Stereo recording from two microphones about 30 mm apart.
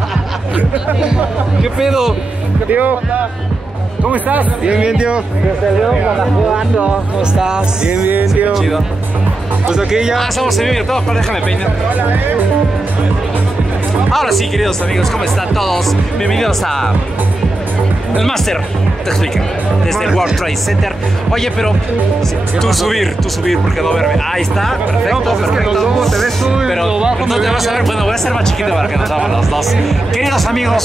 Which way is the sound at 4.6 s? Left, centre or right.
Right.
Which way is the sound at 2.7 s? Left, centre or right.
Right.